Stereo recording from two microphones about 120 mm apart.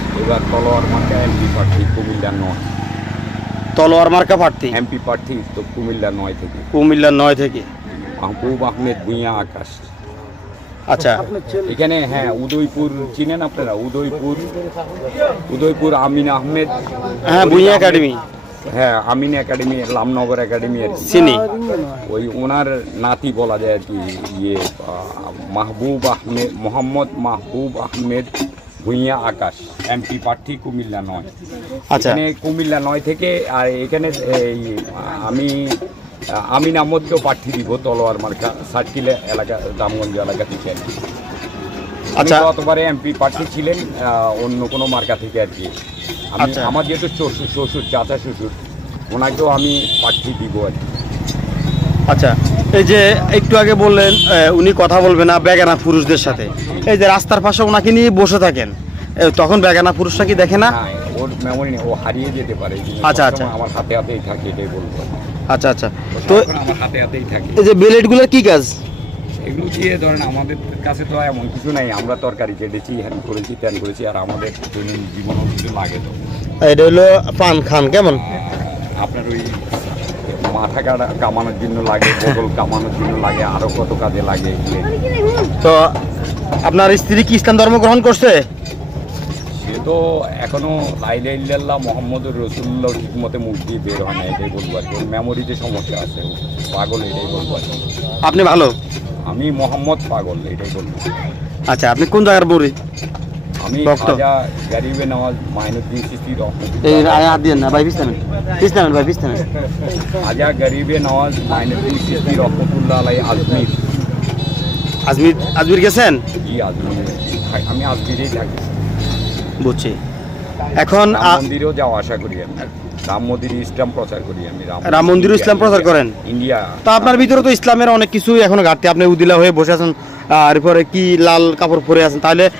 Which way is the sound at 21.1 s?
Centre (ahead or behind).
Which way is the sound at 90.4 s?
35° right (ahead or behind).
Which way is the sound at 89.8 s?
50° right (ahead or behind).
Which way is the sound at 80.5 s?
40° right (ahead or behind).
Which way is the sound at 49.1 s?
35° right (ahead or behind).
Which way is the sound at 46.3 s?
5° right (ahead or behind).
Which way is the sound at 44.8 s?
30° right (ahead or behind).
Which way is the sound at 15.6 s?
45° right (ahead or behind).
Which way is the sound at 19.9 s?
35° right (ahead or behind).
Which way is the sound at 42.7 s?
35° right (ahead or behind).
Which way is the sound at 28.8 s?
35° right (ahead or behind).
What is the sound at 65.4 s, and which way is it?
Speech, 10° left (ahead or behind).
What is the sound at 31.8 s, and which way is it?
Speech, 25° right (ahead or behind).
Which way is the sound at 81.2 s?
20° right (ahead or behind).